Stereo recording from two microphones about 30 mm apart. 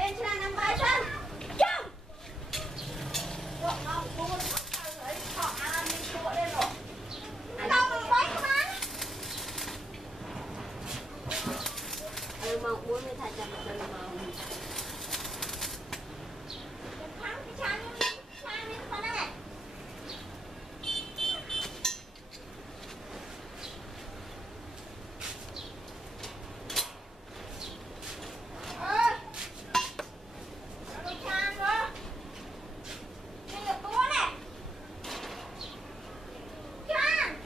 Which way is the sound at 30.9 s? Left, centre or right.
Centre.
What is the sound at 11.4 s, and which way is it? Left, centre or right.
Bird, centre.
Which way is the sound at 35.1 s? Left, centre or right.
Centre.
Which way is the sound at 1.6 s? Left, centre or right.
Centre.